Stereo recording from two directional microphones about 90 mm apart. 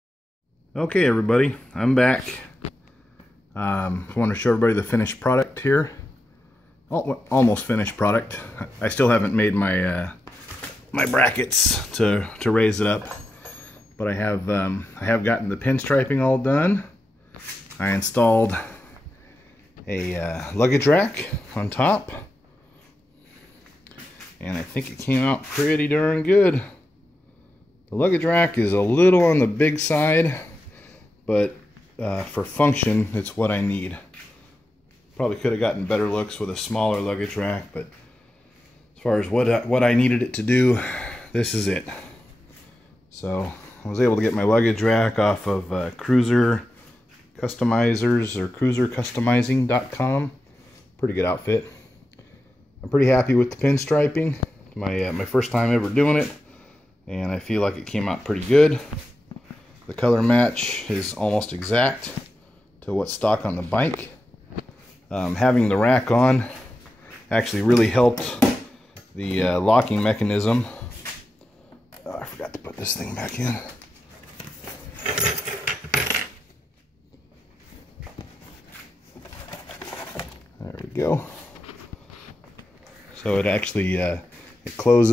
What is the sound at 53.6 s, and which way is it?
Speech, 15° left (ahead or behind).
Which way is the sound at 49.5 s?
25° left (ahead or behind).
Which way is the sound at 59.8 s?
10° left (ahead or behind).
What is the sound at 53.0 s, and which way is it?
Speech, 30° left (ahead or behind).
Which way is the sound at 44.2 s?
15° left (ahead or behind).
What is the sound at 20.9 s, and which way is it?
Speech, 20° left (ahead or behind).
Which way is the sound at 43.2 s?
20° left (ahead or behind).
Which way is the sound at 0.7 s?
10° left (ahead or behind).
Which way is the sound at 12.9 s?
20° left (ahead or behind).